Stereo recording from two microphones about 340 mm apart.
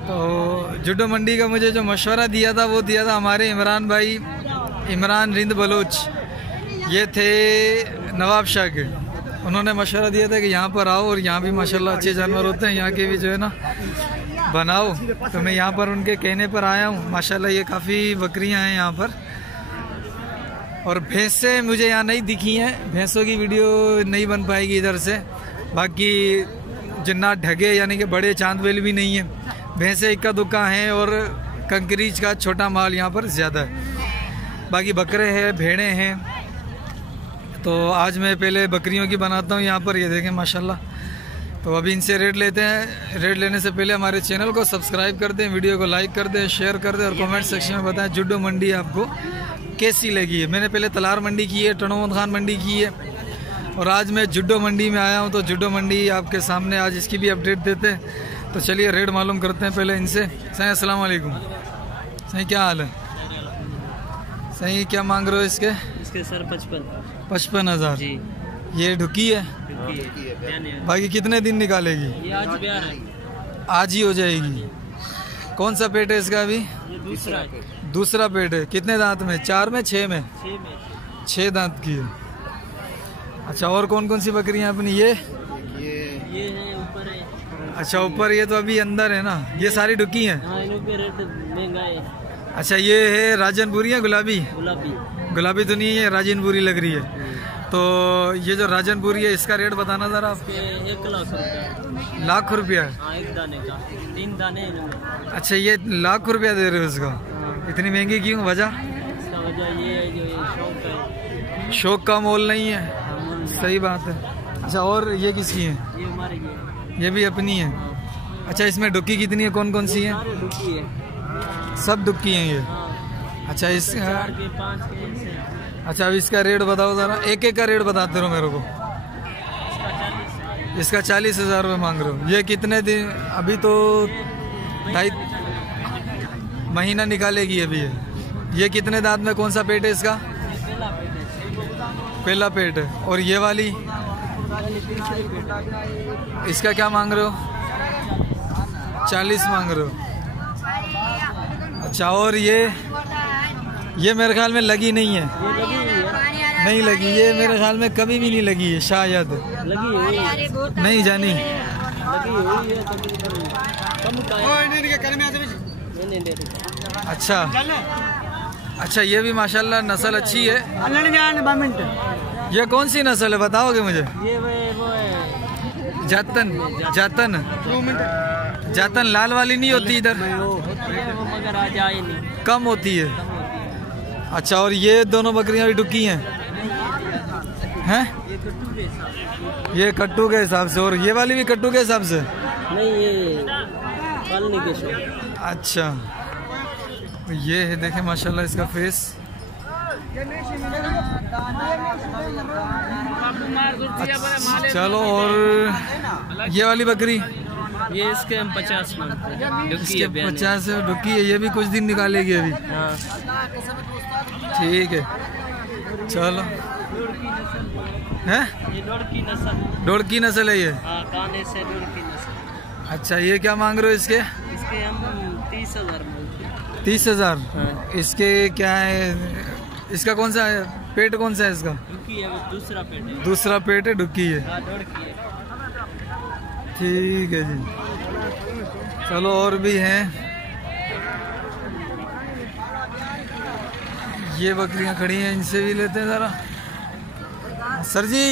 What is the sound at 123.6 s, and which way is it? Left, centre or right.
A man's voice, centre.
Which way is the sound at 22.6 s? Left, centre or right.
Centre.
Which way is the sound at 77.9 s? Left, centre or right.
Centre.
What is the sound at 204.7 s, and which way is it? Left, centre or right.
Speech, centre.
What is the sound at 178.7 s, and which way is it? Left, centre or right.
Speech, centre.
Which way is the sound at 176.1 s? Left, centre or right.
Centre.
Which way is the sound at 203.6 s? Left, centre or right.
Left.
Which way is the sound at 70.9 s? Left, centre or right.
Centre.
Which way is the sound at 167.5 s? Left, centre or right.
Left.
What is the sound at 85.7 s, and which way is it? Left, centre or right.
Vehicle, left.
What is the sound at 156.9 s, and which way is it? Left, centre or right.
Speech, centre.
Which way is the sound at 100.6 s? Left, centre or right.
Centre.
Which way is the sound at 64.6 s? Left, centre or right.
Centre.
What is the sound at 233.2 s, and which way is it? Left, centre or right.
Speech, centre.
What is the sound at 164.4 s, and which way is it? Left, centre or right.
Speech, left.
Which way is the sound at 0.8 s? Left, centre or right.
Centre.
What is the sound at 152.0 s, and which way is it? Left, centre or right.
Speech, centre.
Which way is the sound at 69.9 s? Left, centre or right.
Left.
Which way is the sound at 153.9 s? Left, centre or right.
Centre.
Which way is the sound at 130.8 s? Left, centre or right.
Centre.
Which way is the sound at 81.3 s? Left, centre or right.
Centre.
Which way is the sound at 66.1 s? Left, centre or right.
Left.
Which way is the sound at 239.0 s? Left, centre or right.
Centre.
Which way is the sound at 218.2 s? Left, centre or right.
Centre.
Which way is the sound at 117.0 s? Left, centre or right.
Centre.